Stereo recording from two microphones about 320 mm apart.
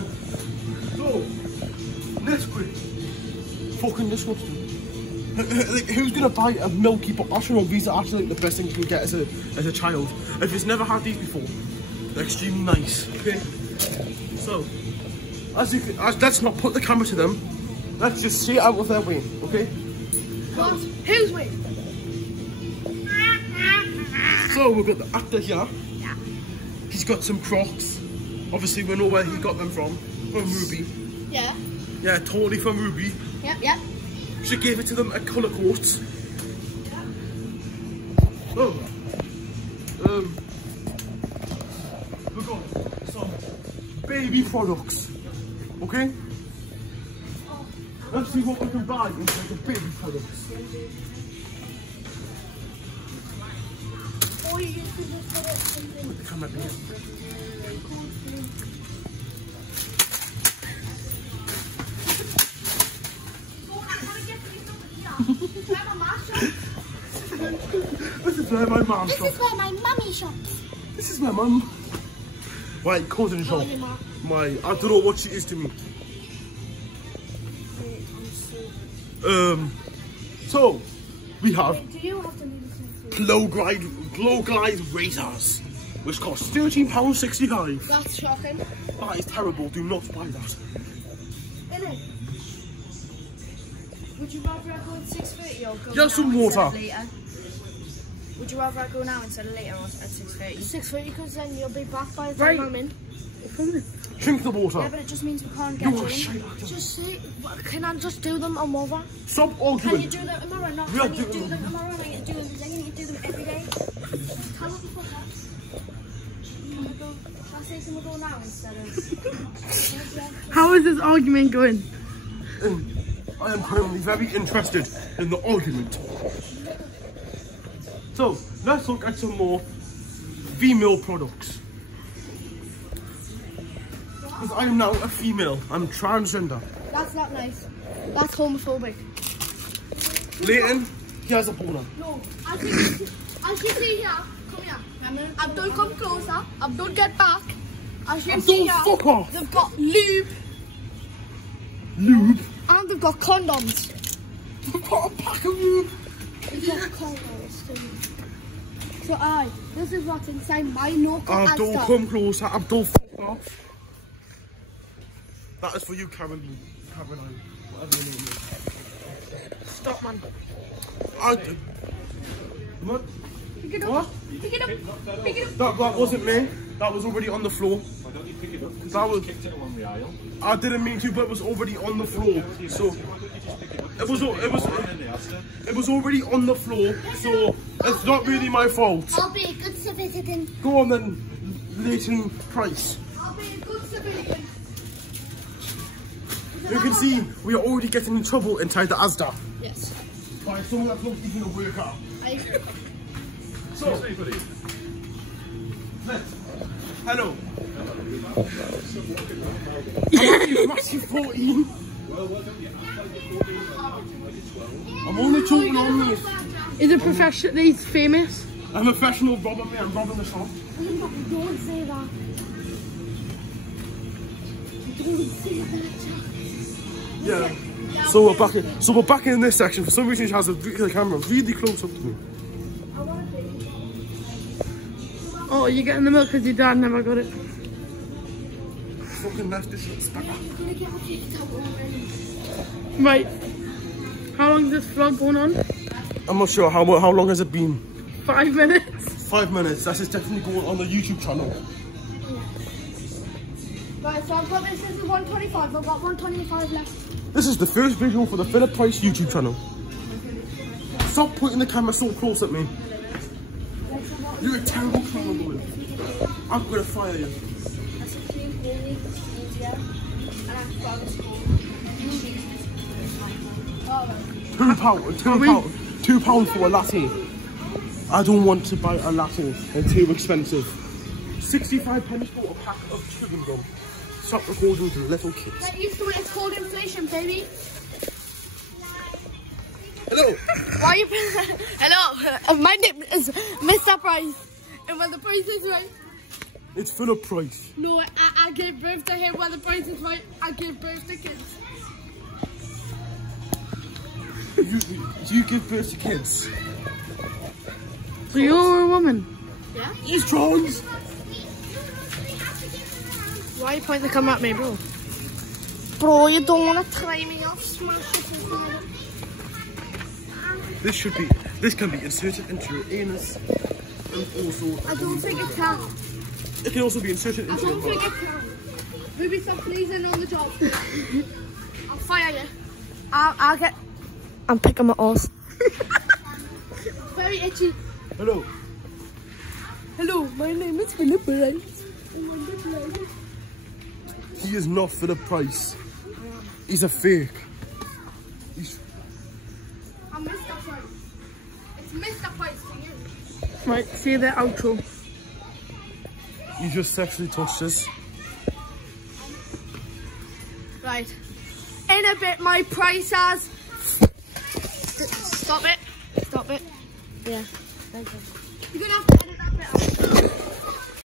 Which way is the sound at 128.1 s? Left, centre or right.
Centre.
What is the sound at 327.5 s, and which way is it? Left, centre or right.
Speech, centre.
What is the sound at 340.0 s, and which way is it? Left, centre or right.
Speech, centre.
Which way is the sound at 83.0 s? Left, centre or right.
Centre.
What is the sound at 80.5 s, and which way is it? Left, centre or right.
A man's voice, centre.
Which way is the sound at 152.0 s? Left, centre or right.
Left.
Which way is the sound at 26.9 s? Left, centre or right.
Centre.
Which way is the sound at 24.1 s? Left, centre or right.
Centre.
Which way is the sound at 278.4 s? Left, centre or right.
Centre.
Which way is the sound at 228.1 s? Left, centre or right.
Centre.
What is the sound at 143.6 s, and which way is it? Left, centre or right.
A child's voice, centre.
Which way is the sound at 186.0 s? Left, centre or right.
Centre.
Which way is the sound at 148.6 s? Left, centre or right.
Left.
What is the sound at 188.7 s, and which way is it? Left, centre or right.
A man's voice, centre.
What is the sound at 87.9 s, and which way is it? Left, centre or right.
Speech, centre.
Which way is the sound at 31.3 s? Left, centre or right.
Centre.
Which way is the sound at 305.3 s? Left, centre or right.
Centre.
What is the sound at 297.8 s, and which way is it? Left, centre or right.
Speech, right.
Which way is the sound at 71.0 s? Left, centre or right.
Centre.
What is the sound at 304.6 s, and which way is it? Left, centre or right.
Speech, right.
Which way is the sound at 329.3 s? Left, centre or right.
Right.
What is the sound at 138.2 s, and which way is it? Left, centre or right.
A woman's voice, left.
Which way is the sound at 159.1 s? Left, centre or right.
Centre.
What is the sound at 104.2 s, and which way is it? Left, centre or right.
Speech, centre.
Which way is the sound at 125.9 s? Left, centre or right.
Centre.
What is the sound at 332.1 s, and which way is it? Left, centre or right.
A woman's voice, centre.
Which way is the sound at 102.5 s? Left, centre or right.
Centre.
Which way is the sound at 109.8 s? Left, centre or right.
Left.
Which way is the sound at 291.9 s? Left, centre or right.
Centre.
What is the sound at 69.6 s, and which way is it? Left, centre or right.
Music, centre.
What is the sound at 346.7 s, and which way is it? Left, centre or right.
Speech, left.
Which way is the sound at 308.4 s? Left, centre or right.
Centre.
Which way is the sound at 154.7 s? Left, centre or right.
Centre.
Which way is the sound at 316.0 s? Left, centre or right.
Centre.